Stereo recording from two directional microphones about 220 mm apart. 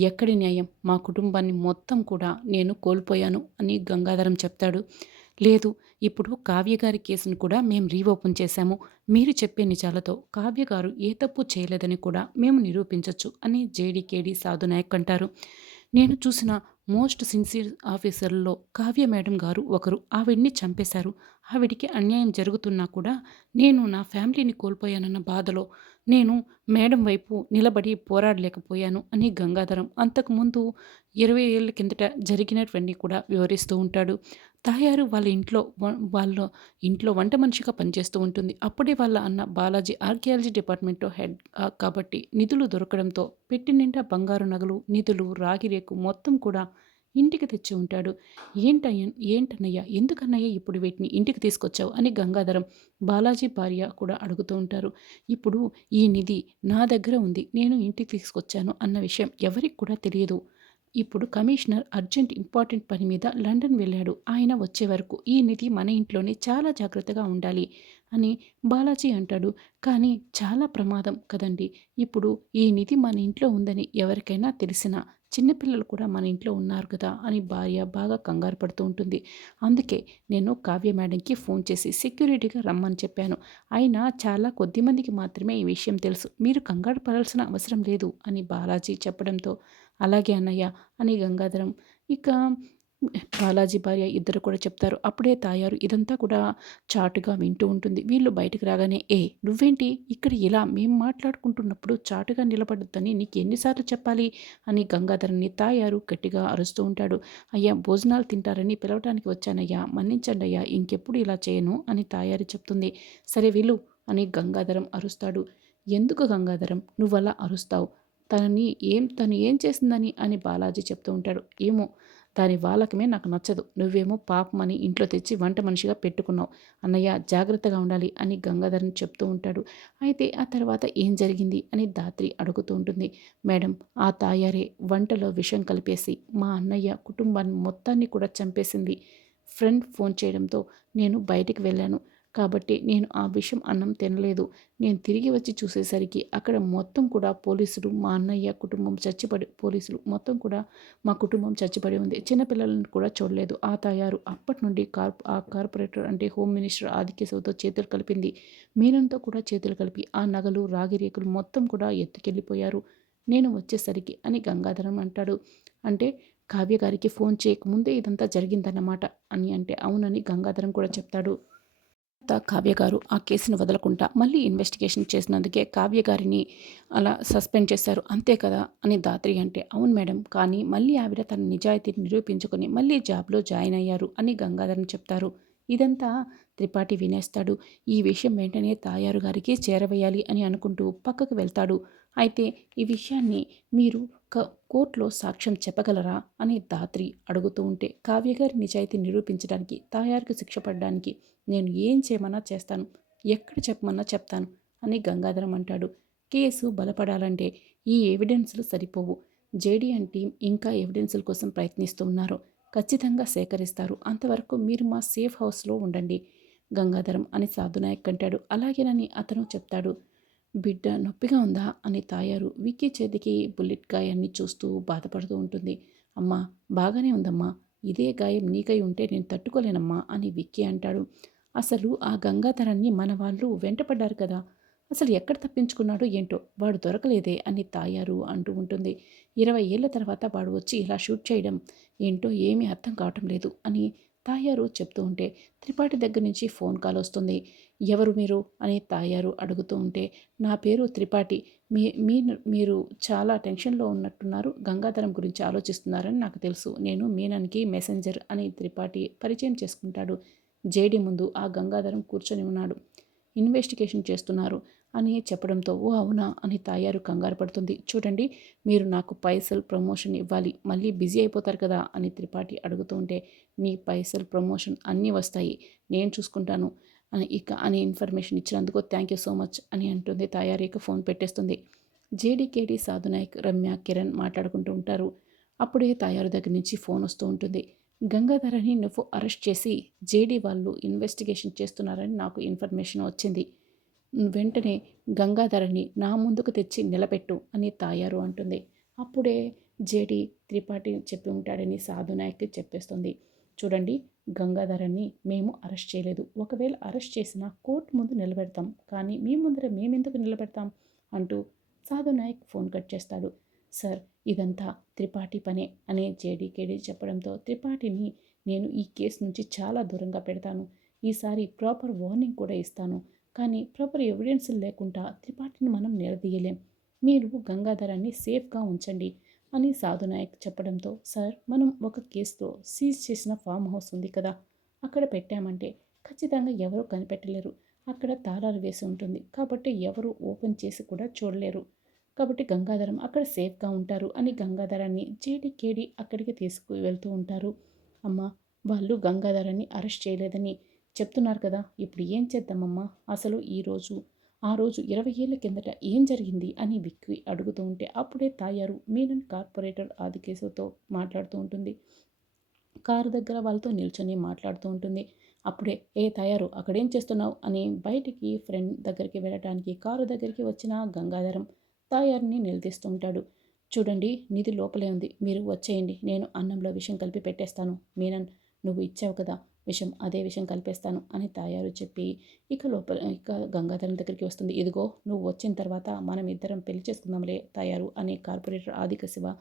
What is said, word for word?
ఎక్కడి న్యాయం, మా కుటుంబాన్ని మొత్తం కూడా నేను కోల్పోయాను అని గంగాధరం చెప్తాడు. లేదు, ఇప్పుడు కావ్య గారి కేసును కూడా మేము రీఓపెన్ చేశాము. మీరు చెప్పే నిజాలతో కావ్య గారు ఏ తప్పు చేయలేదని కూడా మేము నిరూపించవచ్చు అని జేడీకేడీ సాధునాయక్ అంటారు. నేను చూసిన మోస్ట్ సిన్సియర్ ఆఫీసర్లలో కావ్య మేడం గారు ఒకరు. ఆవిడ్ని చంపేశారు. ఆవిడికి అన్యాయం జరుగుతున్నా కూడా నేను నా ఫ్యామిలీని కోల్పోయానన్న బాధలో నేను మేడం వైపు నిలబడి పోరాడలేకపోయాను అని గంగాధరం అంతకుముందు ఇరవై ఏళ్ళ కిందట జరిగినటువంటి కూడా వివరిస్తూ ఉంటాడు. తాయారు వాళ్ళ ఇంట్లో వాళ్ళ ఇంట్లో వంట మనిషిగా పనిచేస్తూ ఉంటుంది. అప్పుడే వాళ్ళ అన్న బాలాజీ ఆర్కియాలజీ డిపార్ట్మెంట్లో హెడ్ కాబట్టి నిధులు దొరకడంతో పెట్టి నిండా బంగారు నగలు, నిధులు, రాగిరేకు మొత్తం కూడా ఇంటికి తెచ్చి ఉంటాడు. ఏంటయ్య ఏంటన్నయ్య ఎందుకన్నయ్య ఇప్పుడు వీటిని ఇంటికి తీసుకొచ్చావు అని గంగాధరం బాలాజీ భార్య కూడా అడుగుతూ ఉంటారు. ఇప్పుడు ఈ నిధి నా దగ్గర ఉంది, నేను ఇంటికి తీసుకొచ్చాను అన్న విషయం ఎవరికి కూడా తెలియదు. ఇప్పుడు కమిషనర్ అర్జెంట్ ఇంపార్టెంట్ పని మీద లండన్ వెళ్ళాడు. ఆయన వచ్చే వరకు ఈ నిధి మన ఇంట్లోనే చాలా జాగ్రత్తగా ఉండాలి అని బాలాజీ అంటాడు. కానీ చాలా ప్రమాదం కదండి. ఇప్పుడు ఈ నిధి మన ఇంట్లో ఉందని ఎవరికైనా తెలిసినా, చిన్నపిల్లలు కూడా మన ఇంట్లో ఉన్నారు కదా అని భార్య బాగా కంగారు పడుతూ ఉంటుంది. అందుకే నేను కావ్య మేడంకి ఫోన్ చేసి సెక్యూరిటీగా రమ్మని చెప్పాను. అయినా చాలా కొద్ది మందికి మాత్రమే ఈ విషయం తెలుసు. మీరు కంగారు పడాల్సిన అవసరం లేదు అని బాలాజీ చెప్పడంతో అలాగే అన్నయ్య అని గంగాధరం ఇక బాలాజీ భార్య ఇద్దరు కూడా చెప్తారు. అప్పుడే తాయారు ఇదంతా కూడా చాటుగా వింటూ ఉంటుంది. వీళ్ళు బయటకు రాగానే, ఏ నువ్వేంటి ఇక్కడ ఇలా మేము మాట్లాడుకుంటున్నప్పుడు చాటుగా నిలబడద్దని నీకు ఎన్నిసార్లు చెప్పాలి అని గంగాధరాన్ని తాయారు గట్టిగా అరుస్తూ ఉంటాడు. అయ్యా, భోజనాలు తింటారని పిలవటానికి వచ్చానయ్యా, మన్నించండి అయ్యా, ఇంకెప్పుడు ఇలా చేయను అని తాయారు చెప్తుంది. సరే వీళ్ళు అని గంగాధరం అరుస్తాడు. ఎందుకు గంగాధరం నువ్వు అలా అరుస్తావు? తనని ఏం తను ఏం చేసిందని అని బాలాజీ చెప్తూ ఉంటాడు. ఏమో, దాని వాళ్ళకమే నాకు నచ్చదు. నువ్వేమో పాపమని ఇంట్లో తెచ్చి వంట మనిషిగా పెట్టుకున్నావు. అన్నయ్య జాగ్రత్తగా ఉండాలి అని గంగాధరన్ చెప్తూ ఉంటాడు. అయితే ఆ తర్వాత ఏం జరిగింది అని దాత్రి అడుగుతూ ఉంటుంది. మేడం, ఆ తాయారే వంటలో విషం కలిపేసి మా అన్నయ్య కుటుంబాన్ని మొత్తాన్ని కూడా చంపేసింది. ఫ్రెండ్ ఫోన్ చేయడంతో నేను బయటికి వెళ్ళాను కాబట్టి నేను ఆ విషయం అన్నం తినలేదు. నేను తిరిగి వచ్చి చూసేసరికి అక్కడ మొత్తం కూడా పోలీసులు, మా అన్నయ్య కుటుంబం చచ్చిపడి పోలీసులు మొత్తం కూడా మా కుటుంబం చచ్చిపడి ఉంది. చిన్నపిల్లలను కూడా చూడలేదు. ఆ తాయారు అప్పటి నుండి కార్ప ఆ కార్పొరేటర్ అంటే హోమ్ మినిస్టర్ ఆదికేశవ్తో చేతులు కలిపింది. మీనంతో కూడా చేతులు కలిపి ఆ నగలు, రాగిరేకులు మొత్తం కూడా ఎత్తుకెళ్ళిపోయారు నేను వచ్చేసరికి అని గంగాధరం అంటాడు. అంటే కావ్య గారికి ఫోన్ చేయకముందే ఇదంతా జరిగిందన్నమాట అని అంటే అవునని గంగాధరం కూడా చెప్తాడు. కావ్య గారు ఆ కేసును వదలకుండా మళ్ళీ ఇన్వెస్టిగేషన్ చేసినందుకే కావ్య గారిని అలా సస్పెండ్ చేశారు, అంతే కదా అని దాత్రి అంటే అవును మేడం, కానీ మళ్ళీ ఆవిడ తన నిజాయితీని నిరూపించుకొని మళ్ళీ జాబ్లో జాయిన్ అయ్యారు అని గంగాధరం చెప్తారు. ఇదంతా త్రిపాఠి వినేస్తాడు. ఈ విషయం వెంటనే తాయారు గారికి చేరవేయాలి అని అనుకుంటూ పక్కకు వెళ్తాడు. అయితే ఈ విషయాన్ని మీరు కోర్టులో సాక్ష్యం చెప్పగలరా అని దాత్రి అడుగుతూ ఉంటే, కావ్య గారి నిజాయితీ నిరూపించడానికి, తాయారుకు శిక్ష పడడానికి నేను ఏం చేయమన్నా చేస్తాను. ఎక్కడ చెప్పమన్నా చెప్తాను అని గంగాధరం అంటాడు. కేసు బలపడాలంటే ఈ ఎవిడెన్స్లు సరిపోవు. జేడీఎన్ టీం ఇంకా ఎవిడెన్స్ల కోసం ప్రయత్నిస్తున్నారు. ఖచ్చితంగా సేకరిస్తారు. అంతవరకు మీరు మా సేఫ్ హౌస్లో ఉండండి గంగాధరం అని సాధునాయక్ అంటాడు. అలాగేనని అతను చెప్తాడు. బిడ్డ నొప్పిగా ఉందా అని తాయారు విక్కీ చేతికి బుల్లెట్ గాయాన్ని చూస్తూ బాధపడుతూ ఉంటుంది. అమ్మా బాగానే ఉందమ్మా, ఇదే గాయం నీకై ఉంటే నేను తట్టుకోలేనమ్మా అని విక్కీ అంటాడు. అసలు ఆ గంగాధరాన్ని మన వాళ్ళు వెంటపడ్డారు కదా, అసలు ఎక్కడ తప్పించుకున్నాడో ఏంటో, వాడు దొరకలేదే అని తాయారు అంటూ ఉంటుంది. ఇరవై ఏళ్ల తర్వాత వాడు వచ్చి ఇలా షూట్ చేయడం ఏంటో ఏమీ అర్థం కావటం లేదు అని తాయారు చెప్తూ ఉంటే త్రిపాఠి దగ్గర నుంచి ఫోన్ కాల్ వస్తుంది. ఎవరు మీరు అని తాయారు అడుగుతూ ఉంటే, నా పేరు త్రిపాఠి, మీ మీ మీరు చాలా టెన్షన్లో ఉన్నట్టున్నారు, గంగాధరం గురించి ఆలోచిస్తున్నారని నాకు తెలుసు, నేను మీనన్కి మెసెంజర్ అని త్రిపాఠి పరిచయం చేసుకుంటాడు. జేడీ ముందు ఆ గంగాధరం కూర్చొని ఉన్నాడు. ఇన్వెస్టిగేషన్ చేస్తున్నారు అని చెప్పడంతో ఓ అవునా అని తాయారు కంగారు పడుతుంది. చూడండి, మీరు నాకు పైసలు ప్రమోషన్ ఇవ్వాలి, మళ్ళీ బిజీ అయిపోతారు కదా అని త్రిపాఠి అడుగుతూ ఉంటే, నీ పైసలు ప్రమోషన్ అన్నీ వస్తాయి, నేను చూసుకుంటాను అని ఇక అని ఇన్ఫర్మేషన్ ఇచ్చినందుకు థ్యాంక్ యూ సో మచ్ అని అంటుంది. తాయారు ఇక ఫోన్ పెట్టేస్తుంది. జేడీకేడి సాధునాయక్ రమ్య కిరణ్ మాట్లాడుకుంటూ ఉంటారు. అప్పుడే తాయారు దగ్గర నుంచి ఫోన్ వస్తూ ఉంటుంది. గంగాధరని నువ్వు అరెస్ట్ చేసి జేడీ వాళ్ళు ఇన్వెస్టిగేషన్ చేస్తున్నారని నాకు ఇన్ఫర్మేషన్ వచ్చింది, వెంటనే గంగాధరని నా ముందుకు తెచ్చి నిలబెట్టు అని తాయారు అంటుంది. అప్పుడే జేడీ త్రిపాఠి చెప్పి ఉంటాడని సాధునాయక్కి చెప్పేస్తుంది. చూడండి, గంగాధరని మేము అరెస్ట్ చేయలేదు, ఒకవేళ అరెస్ట్ చేసినా కోర్టు ముందు నిలబెడతాం, కానీ మీ ముందర మేమెందుకు నిలబెడతాం అంటూ సాధునాయక్ ఫోన్ కట్ చేస్తాడు. సార్, ఇదంతా త్రిపాఠి పనే అనే జేడీకేడీ చెప్పడంతో త్రిపాఠిని నేను ఈ కేసు నుంచి చాలా దూరంగా పెడతాను, ఈసారి ప్రాపర్ వార్నింగ్ కూడా ఇస్తాను, కానీ ప్రాపర్ ఎవిడెన్స్ లేకుండా త్రిపాఠిని మనం నిలదీయలేం, మీరు గంగాధరాన్ని సేఫ్గా ఉంచండి అని సాధునాయక్ చెప్పడంతో, సార్ మనం ఒక కేసులో సీజ్ చేసిన ఫామ్ హౌస్ ఉంది కదా, అక్కడ పెట్టామంటే ఖచ్చితంగా ఎవరూ కనిపెట్టలేరు, అక్కడ తాళాలు వేసి ఉంటుంది కాబట్టి ఎవరు ఓపెన్ చేసి కూడా చూడలేరు, కాబట్టి గంగాధరం అక్కడ సేఫ్గా ఉంటారు అని గంగాధరాన్ని జేడీకేడీ అక్కడికి తీసుకు వెళ్తూ ఉంటారు. అమ్మ, వాళ్ళు గంగాధరాన్ని అరెస్ట్ చేయలేదని చెప్తున్నారు కదా, ఇప్పుడు ఏం చేద్దామమ్మా, అసలు ఈరోజు ఆ రోజు ఇరవై ఏళ్ళ కిందట ఏం జరిగింది అని విక్కీ అడుగుతూ ఉంటే అప్పుడే తాయారు మీనన్ కార్పొరేటర్ ఆదికేశవ్తో మాట్లాడుతూ ఉంటుంది. కారు దగ్గర వాళ్ళతో నిల్చొని మాట్లాడుతూ ఉంటుంది. అప్పుడే ఏ తాయారు అక్కడేం చేస్తున్నావు అని బయటికి ఫ్రెండ్ దగ్గరికి వెళ్ళడానికి కారు దగ్గరికి వచ్చిన గంగాధరం తాయారుని నిలదీస్తూ ఉంటాడు. చూడండి, నిధి లోపలే ఉంది, మీరు వచ్చేయండి, నేను అన్నంలో విషం కలిపి పెట్టేస్తాను, మీనన్ నువ్వు ఇచ్చావు కదా విషం, అదే విషం కలిపేస్తాను అని తాయారు చెప్పి ఇక లోపల ఇక గంగాధరం దగ్గరికి వస్తుంది. ఇదిగో నువ్వు వచ్చిన తర్వాత మనం ఇద్దరం పెళ్లి చేసుకుందాంలే తాయారు అని కార్పొరేటర్ ఆదికేశవ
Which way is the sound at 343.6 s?
30° right (ahead or behind).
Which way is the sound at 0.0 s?
45° right (ahead or behind).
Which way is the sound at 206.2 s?
35° right (ahead or behind).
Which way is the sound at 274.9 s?
40° right (ahead or behind).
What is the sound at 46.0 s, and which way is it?
Speech, 45° right (ahead or behind).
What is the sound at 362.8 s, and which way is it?
Speech, 30° right (ahead or behind).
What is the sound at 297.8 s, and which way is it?
Speech, 40° right (ahead or behind).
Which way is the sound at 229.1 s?
40° right (ahead or behind).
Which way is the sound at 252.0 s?
35° right (ahead or behind).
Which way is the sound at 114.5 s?
40° right (ahead or behind).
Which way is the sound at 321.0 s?
30° right (ahead or behind).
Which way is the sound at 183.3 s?
40° right (ahead or behind).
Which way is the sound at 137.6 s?
40° right (ahead or behind).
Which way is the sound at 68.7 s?
45° right (ahead or behind).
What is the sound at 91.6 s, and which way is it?
Speech, 45° right (ahead or behind).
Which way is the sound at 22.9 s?
50° right (ahead or behind).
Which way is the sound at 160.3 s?
45° right (ahead or behind).